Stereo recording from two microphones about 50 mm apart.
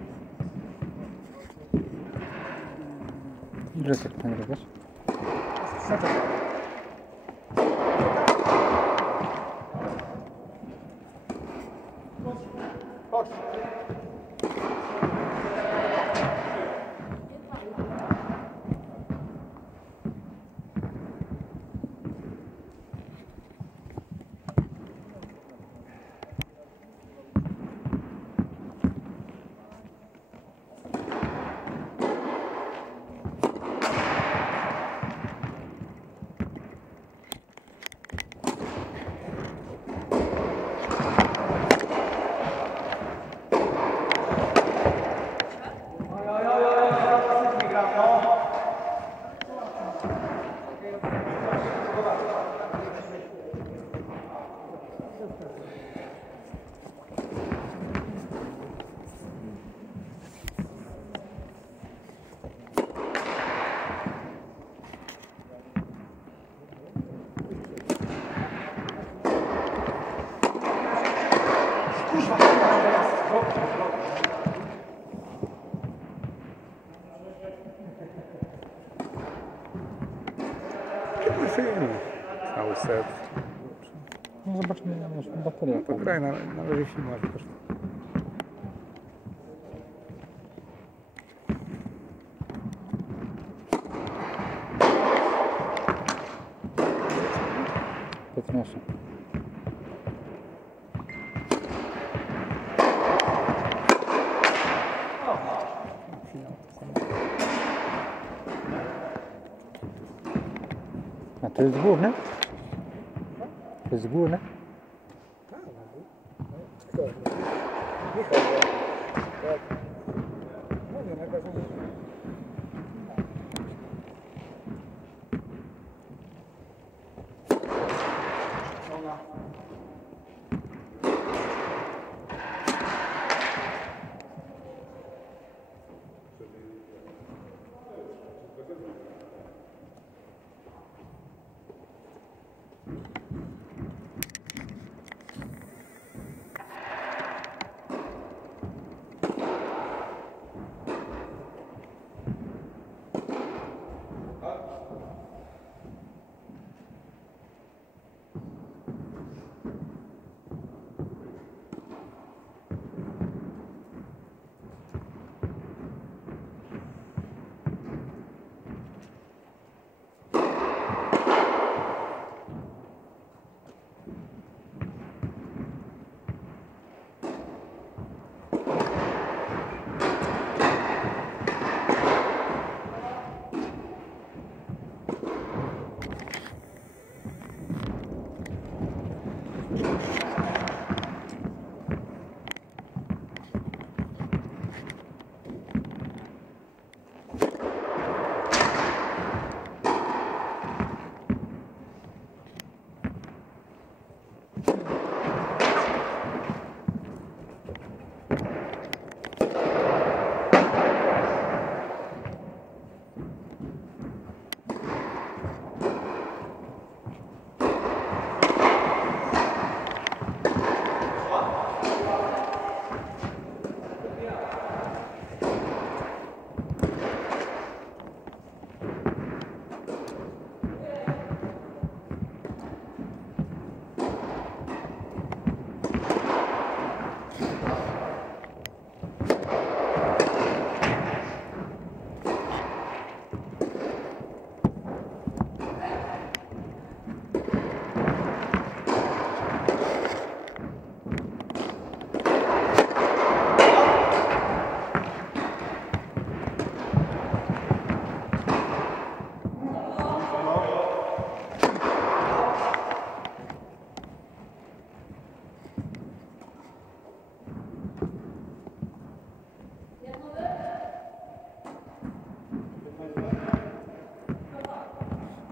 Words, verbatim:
Здравствуйте, пане Рогаш. Film cały set. No zobaczmy, na baterię. No to graj na, na razie filmu, aż też. piętnaście. A to jest główne? To jest główne? Tak, no. Michał, tak. No nie, najważniejsze.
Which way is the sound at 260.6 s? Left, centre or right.
Centre.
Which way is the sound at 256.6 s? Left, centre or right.
Right.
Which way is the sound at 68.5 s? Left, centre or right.
Centre.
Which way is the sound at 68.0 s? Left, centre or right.
Centre.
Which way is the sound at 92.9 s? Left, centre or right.
Left.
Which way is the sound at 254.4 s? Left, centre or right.
Centre.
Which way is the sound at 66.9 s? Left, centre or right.
Left.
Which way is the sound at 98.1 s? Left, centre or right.
Right.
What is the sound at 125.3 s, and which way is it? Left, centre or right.
Fireworks, centre.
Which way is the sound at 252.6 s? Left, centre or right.
Centre.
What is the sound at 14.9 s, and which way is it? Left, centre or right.
Fireworks, centre.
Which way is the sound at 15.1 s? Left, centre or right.
Centre.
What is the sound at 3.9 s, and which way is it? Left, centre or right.
Speech, left.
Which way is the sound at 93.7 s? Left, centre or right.
Centre.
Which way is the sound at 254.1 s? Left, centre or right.
Centre.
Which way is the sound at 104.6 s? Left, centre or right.
Centre.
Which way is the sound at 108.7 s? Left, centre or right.
Centre.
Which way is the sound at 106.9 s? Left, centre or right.
Left.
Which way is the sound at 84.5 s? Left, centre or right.
Centre.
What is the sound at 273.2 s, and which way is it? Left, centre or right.
Basketball bounce, centre.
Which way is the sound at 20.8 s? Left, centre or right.
Right.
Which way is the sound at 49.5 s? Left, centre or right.
Centre.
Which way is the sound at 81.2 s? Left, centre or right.
Right.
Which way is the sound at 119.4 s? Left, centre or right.
Centre.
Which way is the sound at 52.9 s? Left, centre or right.
Right.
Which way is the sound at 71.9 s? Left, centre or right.
Centre.